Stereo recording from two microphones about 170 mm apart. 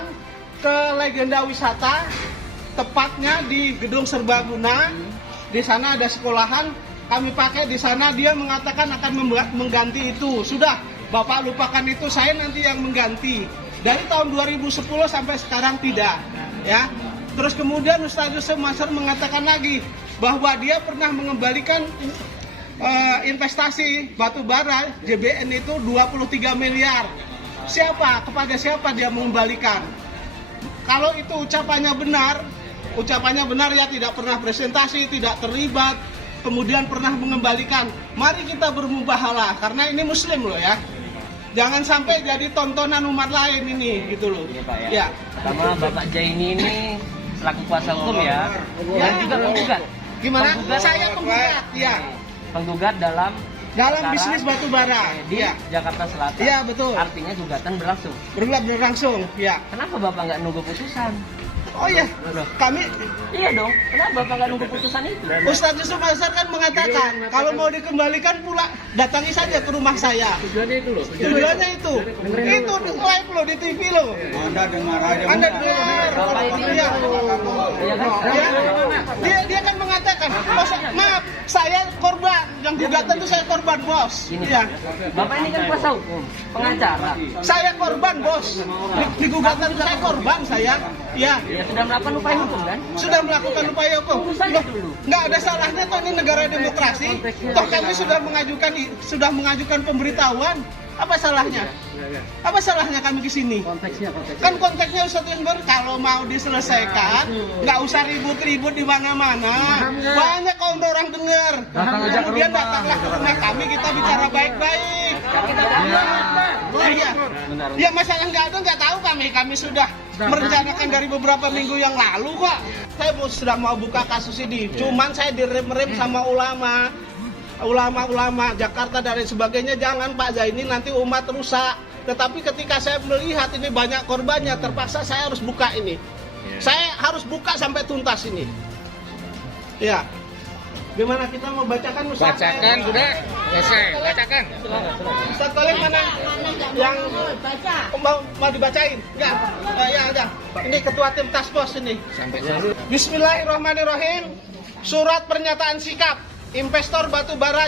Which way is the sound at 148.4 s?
55° left (ahead or behind).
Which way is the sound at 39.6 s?
15° right (ahead or behind).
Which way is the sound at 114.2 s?
45° right (ahead or behind).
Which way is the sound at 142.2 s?
70° left (ahead or behind).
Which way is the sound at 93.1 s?
40° right (ahead or behind).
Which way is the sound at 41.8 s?
20° right (ahead or behind).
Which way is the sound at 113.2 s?
40° right (ahead or behind).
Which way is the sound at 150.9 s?
10° left (ahead or behind).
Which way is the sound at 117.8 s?
45° right (ahead or behind).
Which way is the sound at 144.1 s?
60° left (ahead or behind).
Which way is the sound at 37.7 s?
15° right (ahead or behind).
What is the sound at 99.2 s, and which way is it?
A woman's voice, 40° right (ahead or behind).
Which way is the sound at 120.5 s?
50° right (ahead or behind).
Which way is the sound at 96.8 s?
40° right (ahead or behind).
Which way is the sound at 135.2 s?
Centre (ahead or behind).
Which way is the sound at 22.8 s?
70° right (ahead or behind).